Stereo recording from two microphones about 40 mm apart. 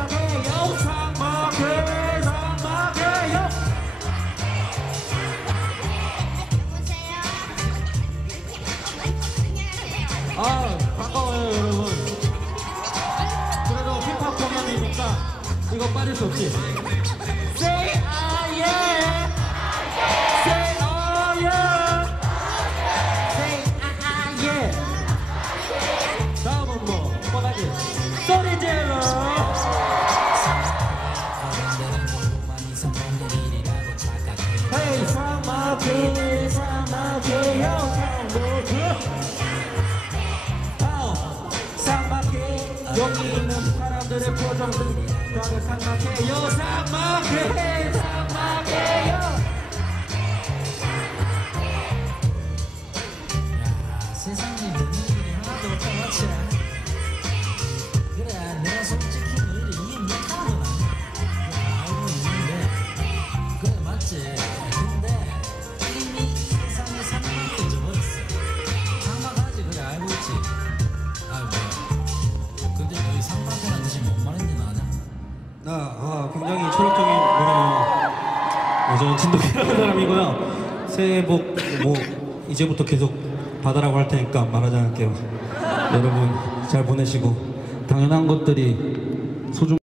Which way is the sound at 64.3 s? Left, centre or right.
Right.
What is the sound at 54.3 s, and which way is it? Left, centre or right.
Music, right.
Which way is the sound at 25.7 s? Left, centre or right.
Right.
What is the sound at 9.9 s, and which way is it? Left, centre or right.
Music, right.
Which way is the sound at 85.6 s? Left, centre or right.
Centre.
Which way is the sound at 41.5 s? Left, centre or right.
Right.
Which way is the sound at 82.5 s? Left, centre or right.
Right.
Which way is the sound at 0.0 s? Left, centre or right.
Right.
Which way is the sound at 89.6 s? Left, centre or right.
Right.